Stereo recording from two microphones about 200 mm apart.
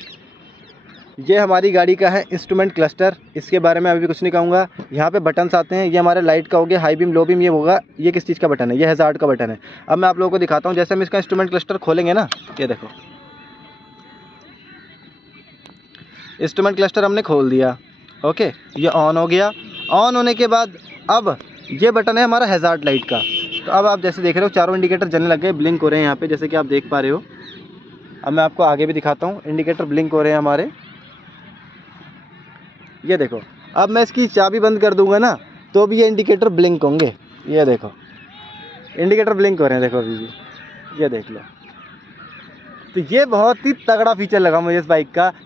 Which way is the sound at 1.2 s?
10° right (ahead or behind).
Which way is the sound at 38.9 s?
15° right (ahead or behind).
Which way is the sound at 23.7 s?
10° right (ahead or behind).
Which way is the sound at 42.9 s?
15° right (ahead or behind).